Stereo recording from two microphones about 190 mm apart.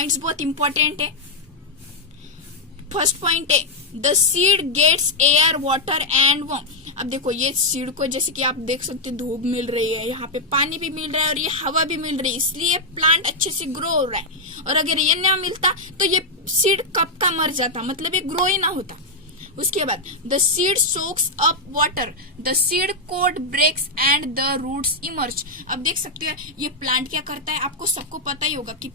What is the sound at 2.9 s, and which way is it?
A woman's voice, 40° right (ahead or behind).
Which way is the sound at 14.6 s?
40° right (ahead or behind).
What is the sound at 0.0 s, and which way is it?
A woman's voice, 40° right (ahead or behind).